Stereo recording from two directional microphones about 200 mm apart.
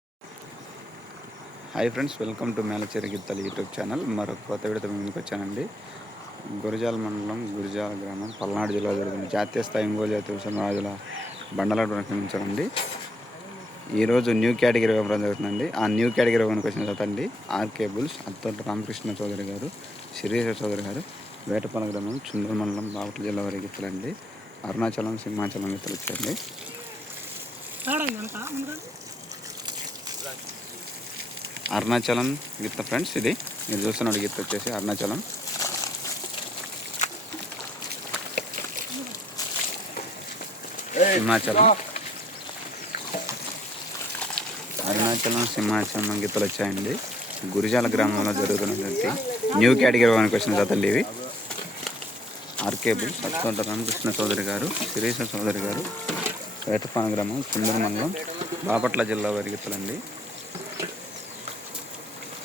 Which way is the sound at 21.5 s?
Centre (ahead or behind).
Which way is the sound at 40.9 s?
40° left (ahead or behind).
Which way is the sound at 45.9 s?
10° right (ahead or behind).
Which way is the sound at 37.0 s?
35° left (ahead or behind).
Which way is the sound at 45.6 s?
5° left (ahead or behind).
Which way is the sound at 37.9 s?
50° right (ahead or behind).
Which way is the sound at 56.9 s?
15° left (ahead or behind).